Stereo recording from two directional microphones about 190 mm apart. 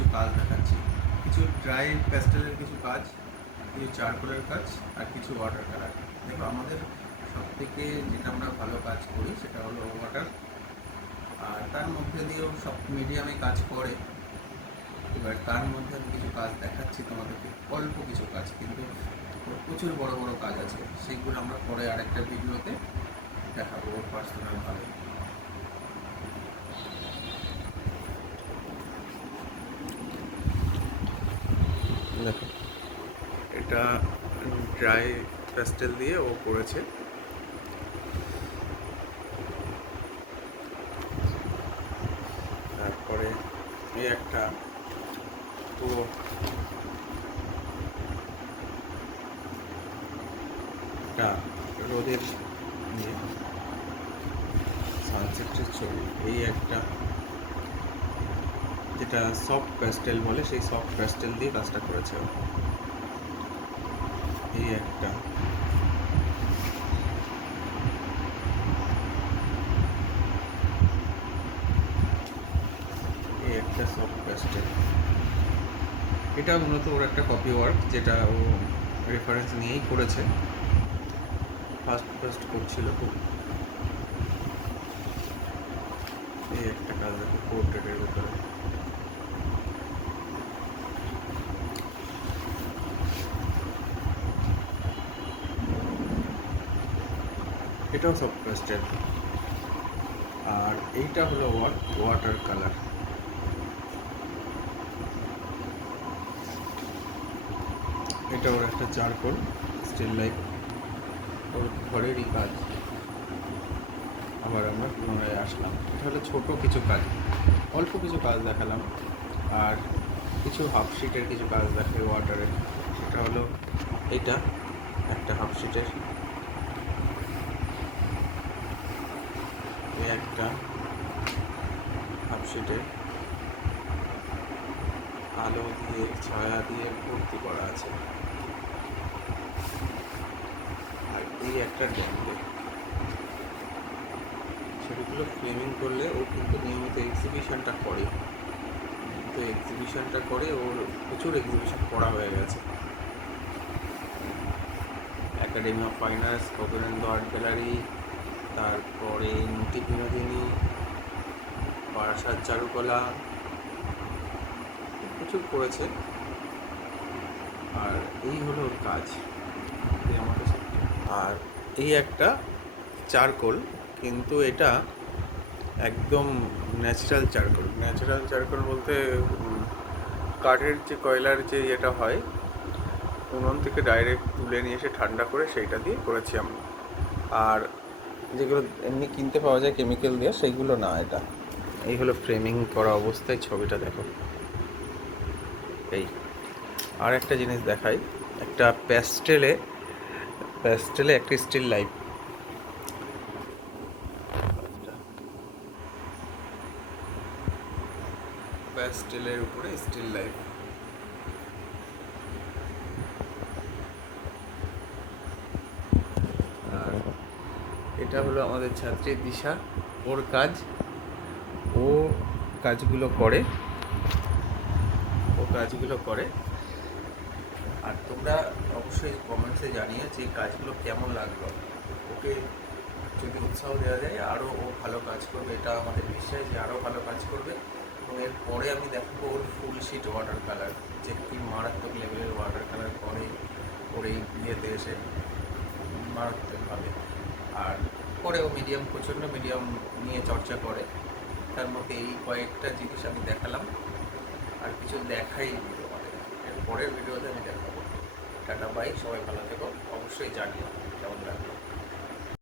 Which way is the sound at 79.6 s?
35° left (ahead or behind).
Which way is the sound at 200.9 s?
5° right (ahead or behind).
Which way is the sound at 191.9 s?
10° right (ahead or behind).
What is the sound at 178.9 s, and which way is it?
Speech, centre (ahead or behind).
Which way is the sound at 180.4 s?
10° right (ahead or behind).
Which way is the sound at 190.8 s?
35° right (ahead or behind).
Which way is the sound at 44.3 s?
55° left (ahead or behind).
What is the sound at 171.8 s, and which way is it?
Speech, 35° left (ahead or behind).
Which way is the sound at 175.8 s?
40° left (ahead or behind).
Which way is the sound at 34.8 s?
55° left (ahead or behind).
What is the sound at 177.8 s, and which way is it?
Speech, 25° left (ahead or behind).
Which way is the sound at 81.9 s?
35° left (ahead or behind).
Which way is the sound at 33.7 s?
50° left (ahead or behind).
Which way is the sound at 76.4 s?
40° left (ahead or behind).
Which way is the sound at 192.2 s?
5° left (ahead or behind).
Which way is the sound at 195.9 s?
5° left (ahead or behind).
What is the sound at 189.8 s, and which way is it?
Speech, 5° right (ahead or behind).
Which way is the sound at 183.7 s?
5° right (ahead or behind).